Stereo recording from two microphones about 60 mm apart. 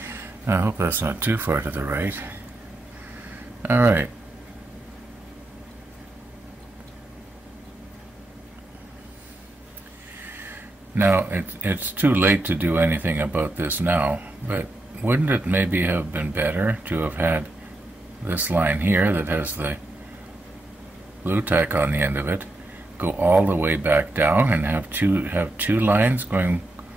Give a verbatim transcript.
I hope that's not too far to the right. Alright. Now, it, it's too late to do anything about this now, but wouldn't it maybe have been better to have had this line here that has the blue tack on the end of it go all the way back down and have two have two lines going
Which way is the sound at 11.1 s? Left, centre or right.
Right.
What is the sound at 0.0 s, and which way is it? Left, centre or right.
Speech, right.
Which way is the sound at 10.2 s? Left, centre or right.
Right.